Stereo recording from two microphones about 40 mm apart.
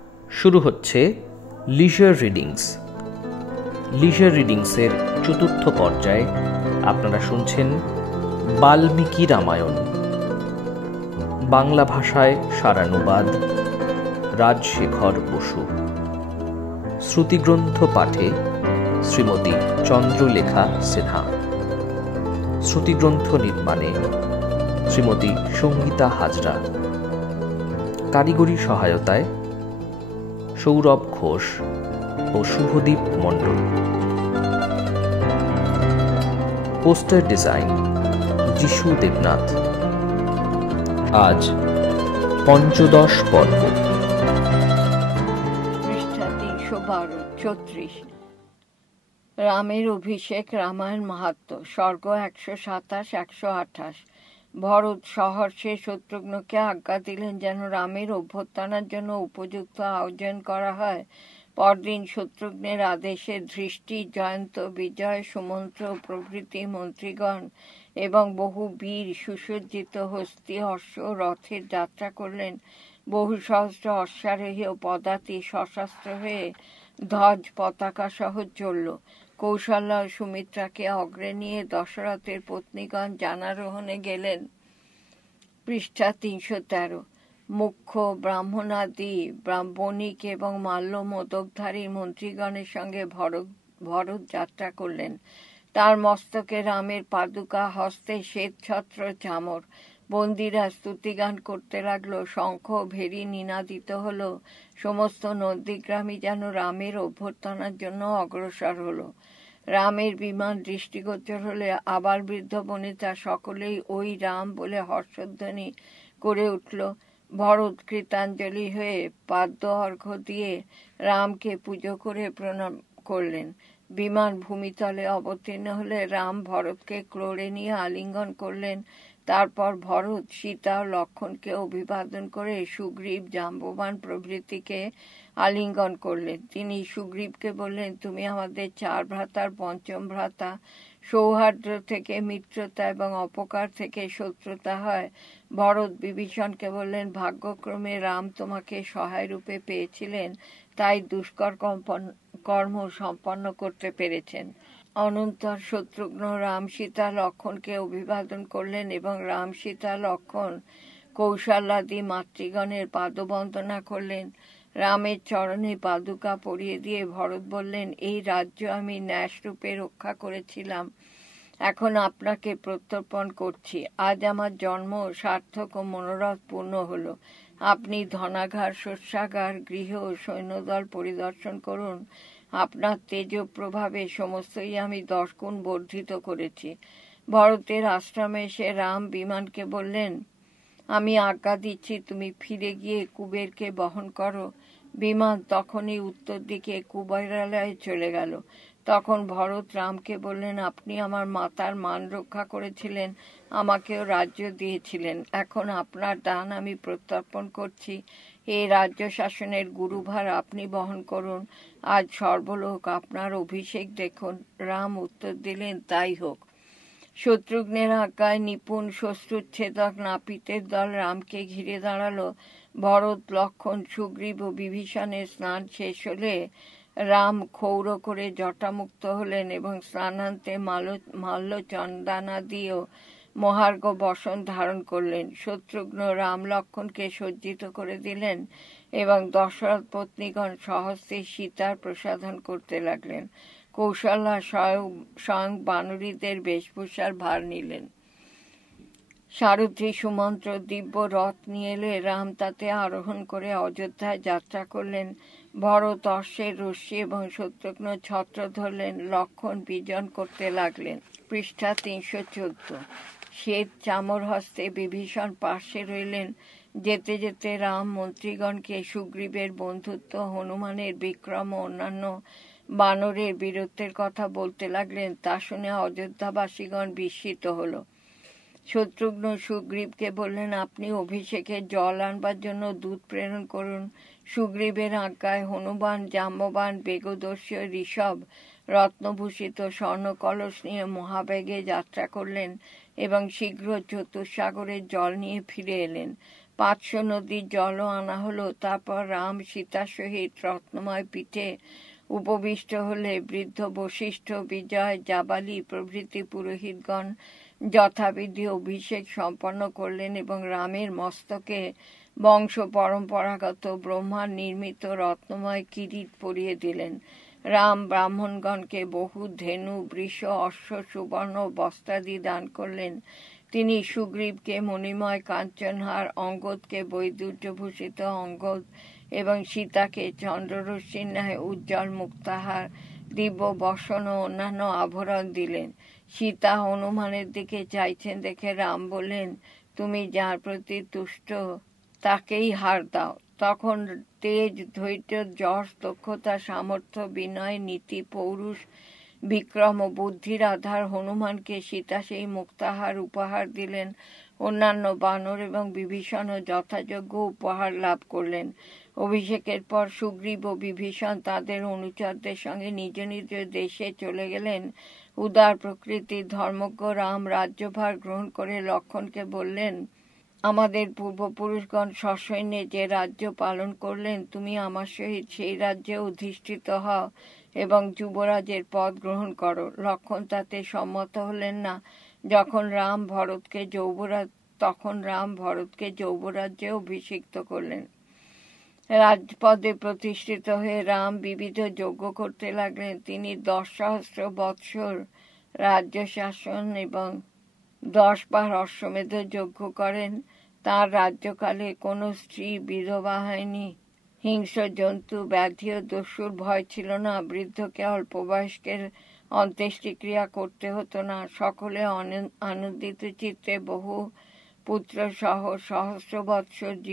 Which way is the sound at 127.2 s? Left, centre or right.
Centre.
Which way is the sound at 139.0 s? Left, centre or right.
Centre.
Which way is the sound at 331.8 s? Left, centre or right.
Centre.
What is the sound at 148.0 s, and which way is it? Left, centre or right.
Speech, right.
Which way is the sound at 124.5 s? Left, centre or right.
Right.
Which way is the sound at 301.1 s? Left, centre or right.
Right.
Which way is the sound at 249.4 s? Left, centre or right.
Centre.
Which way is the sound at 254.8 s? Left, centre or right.
Centre.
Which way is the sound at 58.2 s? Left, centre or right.
Right.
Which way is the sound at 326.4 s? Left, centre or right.
Right.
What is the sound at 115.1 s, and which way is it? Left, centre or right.
Speech, right.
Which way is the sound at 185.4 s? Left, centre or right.
Right.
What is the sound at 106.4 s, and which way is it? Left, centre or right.
Speech, centre.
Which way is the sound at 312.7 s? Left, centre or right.
Centre.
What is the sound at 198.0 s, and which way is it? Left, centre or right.
Speech, centre.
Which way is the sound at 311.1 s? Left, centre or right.
Right.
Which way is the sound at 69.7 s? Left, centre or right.
Right.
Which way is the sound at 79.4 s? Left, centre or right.
Right.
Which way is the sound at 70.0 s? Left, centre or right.
Centre.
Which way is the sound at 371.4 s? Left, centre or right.
Centre.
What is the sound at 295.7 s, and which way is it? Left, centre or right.
Speech, centre.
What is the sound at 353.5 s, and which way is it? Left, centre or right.
Speech, right.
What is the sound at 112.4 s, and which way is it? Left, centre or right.
Speech, right.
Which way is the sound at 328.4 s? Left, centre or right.
Right.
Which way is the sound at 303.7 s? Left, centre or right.
Right.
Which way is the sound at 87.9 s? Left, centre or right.
Right.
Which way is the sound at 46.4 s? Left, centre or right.
Centre.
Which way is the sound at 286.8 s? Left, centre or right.
Right.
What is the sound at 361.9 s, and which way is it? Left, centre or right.
Speech, right.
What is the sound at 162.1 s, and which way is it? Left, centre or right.
Speech, centre.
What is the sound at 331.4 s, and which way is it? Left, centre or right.
Speech, right.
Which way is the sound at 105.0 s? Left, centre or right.
Right.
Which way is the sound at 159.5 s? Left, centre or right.
Right.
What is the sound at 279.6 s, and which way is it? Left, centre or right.
Speech, centre.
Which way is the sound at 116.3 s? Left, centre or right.
Centre.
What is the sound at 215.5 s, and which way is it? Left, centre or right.
Speech, centre.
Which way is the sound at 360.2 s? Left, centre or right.
Centre.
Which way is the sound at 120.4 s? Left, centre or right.
Centre.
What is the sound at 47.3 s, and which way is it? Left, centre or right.
Speech, right.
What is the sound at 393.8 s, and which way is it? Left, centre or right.
Speech, right.